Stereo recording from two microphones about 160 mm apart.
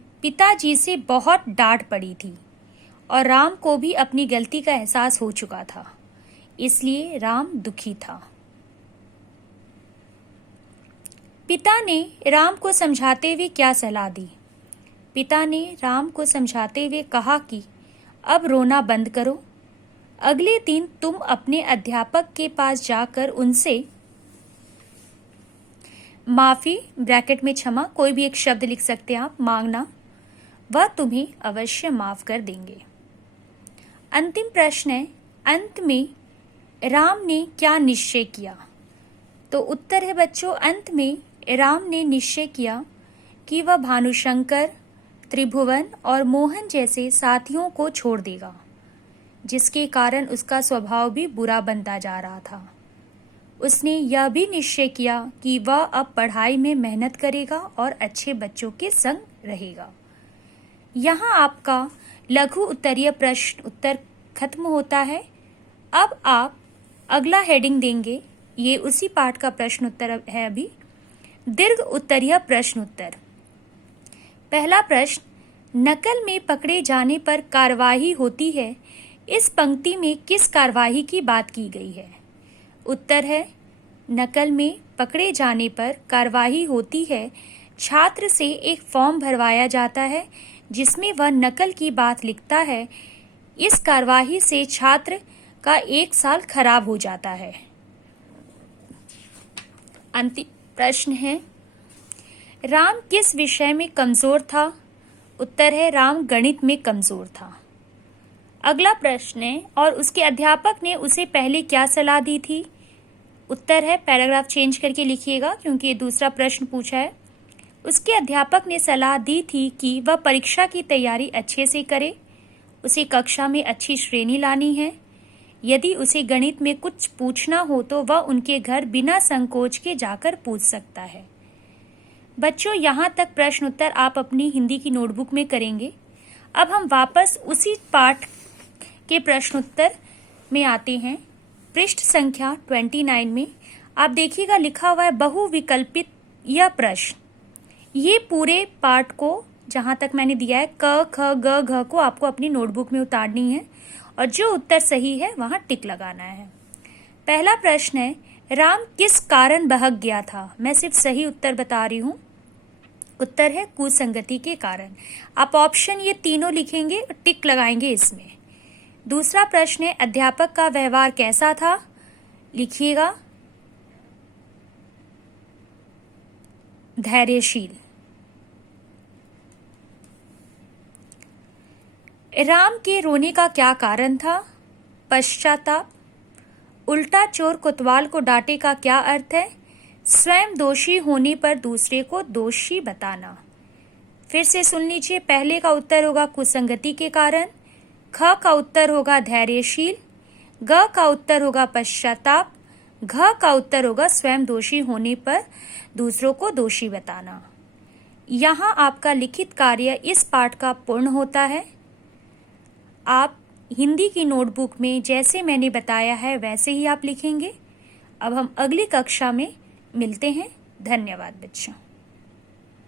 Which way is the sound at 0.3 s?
20° right (ahead or behind).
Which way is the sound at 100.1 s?
20° right (ahead or behind).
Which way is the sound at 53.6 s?
20° right (ahead or behind).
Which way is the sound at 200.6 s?
20° right (ahead or behind).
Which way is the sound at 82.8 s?
20° right (ahead or behind).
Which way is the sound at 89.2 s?
20° right (ahead or behind).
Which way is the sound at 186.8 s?
20° right (ahead or behind).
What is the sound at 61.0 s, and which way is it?
A woman's voice, 20° right (ahead or behind).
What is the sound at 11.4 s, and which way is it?
A woman's voice, 20° right (ahead or behind).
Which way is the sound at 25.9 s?
20° right (ahead or behind).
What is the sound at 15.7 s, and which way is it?
A woman's voice, 20° right (ahead or behind).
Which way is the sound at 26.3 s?
20° right (ahead or behind).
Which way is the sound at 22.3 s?
20° right (ahead or behind).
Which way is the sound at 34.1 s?
20° right (ahead or behind).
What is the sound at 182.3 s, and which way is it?
A woman's voice, 20° right (ahead or behind).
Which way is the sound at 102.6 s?
20° right (ahead or behind).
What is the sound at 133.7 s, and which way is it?
A woman's voice, 15° right (ahead or behind).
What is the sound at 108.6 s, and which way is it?
A woman's voice, 15° right (ahead or behind).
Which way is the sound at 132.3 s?
15° right (ahead or behind).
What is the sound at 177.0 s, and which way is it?
A woman's voice, 20° right (ahead or behind).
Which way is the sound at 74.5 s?
20° right (ahead or behind).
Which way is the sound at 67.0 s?
20° right (ahead or behind).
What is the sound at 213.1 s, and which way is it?
A woman's voice, 20° right (ahead or behind).